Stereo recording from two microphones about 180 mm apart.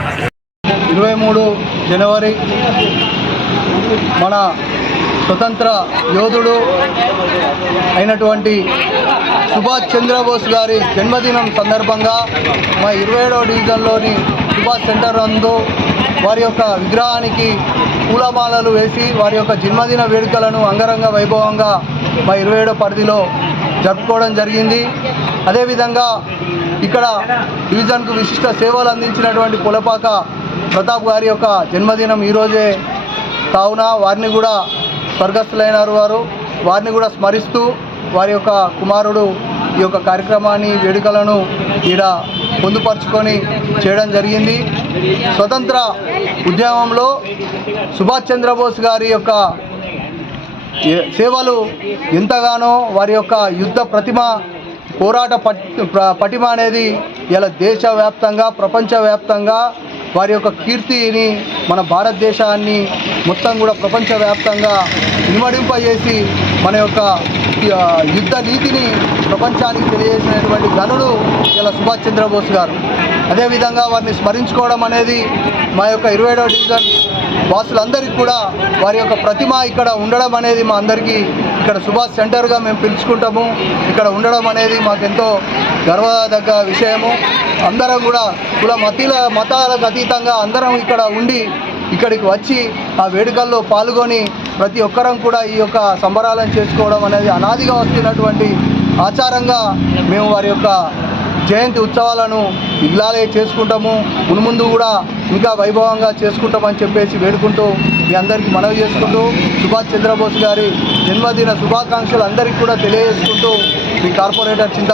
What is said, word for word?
ఇరవై మూడు జనవరి మన స్వతంత్ర యోధుడు అయినటువంటి సుభాష్ చంద్రబోస్ గారి జన్మదినం సందర్భంగా మా ఇరవై ఏడవ డివిజన్లోని సుభాష్ సెంటర్ నందు వారి యొక్క విగ్రహానికి పూలమాలలు వేసి వారి యొక్క జన్మదిన వేడుకలను అంగరంగ వైభవంగా మా ఇరవై ఏడవ పరిధిలో జరుపుకోవడం జరిగింది. అదేవిధంగా ఇక్కడ డివిజన్కు విశిష్ట సేవలు అందించినటువంటి పులపాక ప్రతాప్ గారి యొక్క జన్మదినం ఈరోజే కావున వారిని కూడా స్వర్గస్థులైనారు వారు వారిని కూడా స్మరిస్తూ వారి యొక్క కుమారుడు ఈ యొక్క కార్యక్రమాన్ని వేడుకలను ఈడ పొందుపరుచుకొని చేయడం జరిగింది. స్వతంత్ర ఉద్యమంలో సుభాష్ చంద్రబోస్ గారి యొక్క సేవలు ఎంతగానో వారి యొక్క యుద్ధ ప్రతిమ పోరాట పటిమ అనేది ఇలా దేశవ్యాప్తంగా ప్రపంచవ్యాప్తంగా వారి యొక్క కీర్తిని మన భారతదేశాన్ని మొత్తం కూడా ప్రపంచవ్యాప్తంగా ఇనుమడింపజేసి మన యొక్క యుద్ధ నీతిని ప్రపంచానికి తెలియజేసినటువంటి ఘనుడు ఇలా సుభాష్ చంద్రబోస్ గారు. అదేవిధంగా వారిని స్మరించుకోవడం అనేది మా యొక్క ఇరవై ఏడవ డివిజన్ వాసులందరికీ కూడా వారి యొక్క ప్రతిమ ఇక్కడ ఉండడం అనేది మా అందరికీ ఇక్కడ సుభాష్ సెంటర్గా మేము పిలుచుకుంటాము. ఇక్కడ ఉండడం అనేది మాకెంతో గర్వదగ్గ విషయము. అందరం కూడా కుల మతీల మతాలకు అతీతంగా అందరం ఇక్కడ ఉండి ఇక్కడికి వచ్చి ఆ వేడుకల్లో పాల్గొని ప్రతి ఒక్కరం కూడా ఈ యొక్క సంబరాలను చేసుకోవడం అనేది అనాదిగా వస్తున్నటువంటి ఆచారంగా మేము వారి యొక్క జయంతి ఉత్సవాలను ఇలాగే చేసుకుంటాము. మున్ముందు కూడా ఇంకా వైభవంగా చేసుకుంటామని చెప్పేసి వేడుకుంటూ మీ అందరికీ మనవి చేసుకుంటూ సుభాష్ చంద్రబోస్ గారి జన్మదిన శుభాకాంక్షలు అందరికీ కూడా తెలియజేసుకుంటూ మీ కార్పొరేటర్ చింత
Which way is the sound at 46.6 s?
5° right (ahead or behind).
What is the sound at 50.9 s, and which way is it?
A man's voice, 10° right (ahead or behind).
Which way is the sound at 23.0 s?
10° right (ahead or behind).